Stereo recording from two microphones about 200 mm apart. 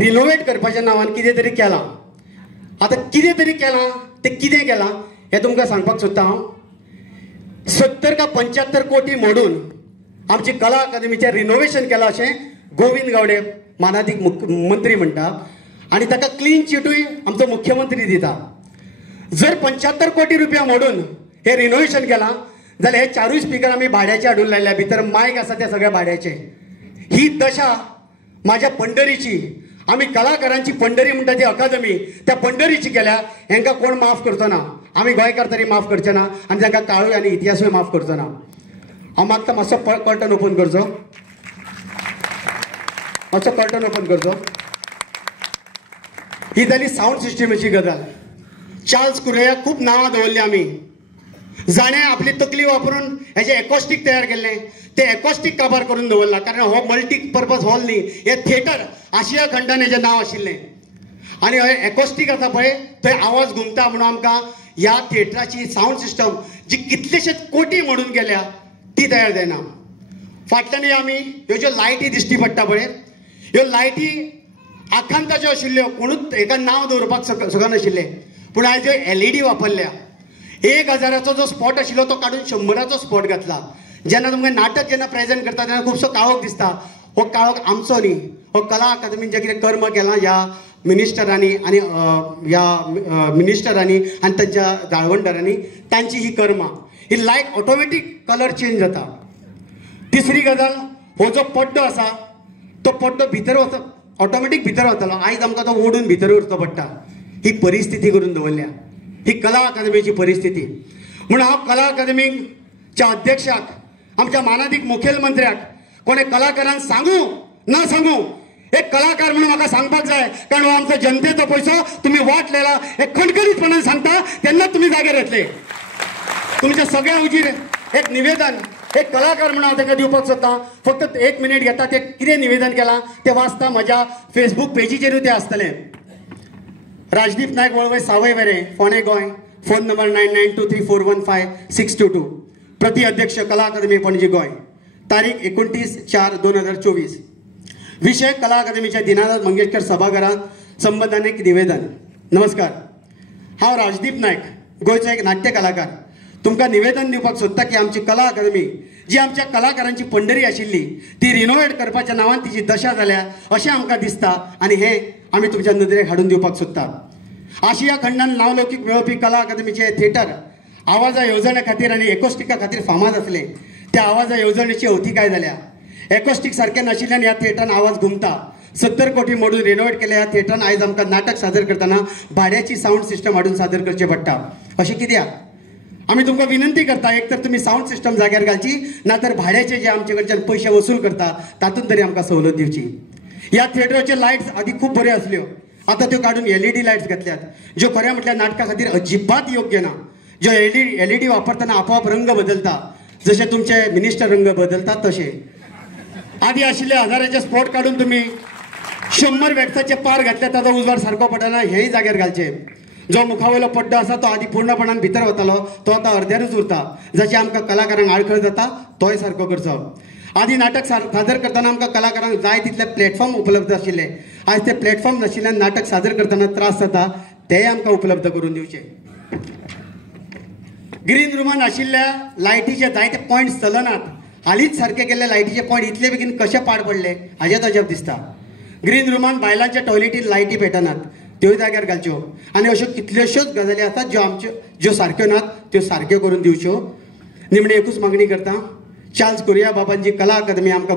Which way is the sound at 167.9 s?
50° left (ahead or behind).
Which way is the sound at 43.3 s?
50° left (ahead or behind).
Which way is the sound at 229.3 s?
50° left (ahead or behind).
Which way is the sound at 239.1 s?
50° left (ahead or behind).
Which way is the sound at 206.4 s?
50° left (ahead or behind).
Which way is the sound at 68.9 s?
45° left (ahead or behind).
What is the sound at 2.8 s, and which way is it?
A man's voice, 50° left (ahead or behind).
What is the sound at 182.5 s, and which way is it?
A man's voice, 50° left (ahead or behind).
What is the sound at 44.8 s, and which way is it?
Applause, 25° left (ahead or behind).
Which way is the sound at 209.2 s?
50° left (ahead or behind).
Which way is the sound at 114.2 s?
50° left (ahead or behind).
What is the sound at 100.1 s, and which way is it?
A man's voice, 45° left (ahead or behind).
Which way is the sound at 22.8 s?
55° left (ahead or behind).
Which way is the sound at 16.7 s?
50° left (ahead or behind).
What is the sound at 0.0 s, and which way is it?
A man's voice, 50° left (ahead or behind).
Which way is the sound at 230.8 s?
50° left (ahead or behind).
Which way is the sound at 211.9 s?
50° left (ahead or behind).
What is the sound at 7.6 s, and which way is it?
A man's voice, 50° left (ahead or behind).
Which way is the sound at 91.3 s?
45° left (ahead or behind).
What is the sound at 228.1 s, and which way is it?
A man's voice, 50° left (ahead or behind).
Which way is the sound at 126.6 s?
50° left (ahead or behind).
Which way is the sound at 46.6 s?
50° left (ahead or behind).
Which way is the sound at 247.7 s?
50° left (ahead or behind).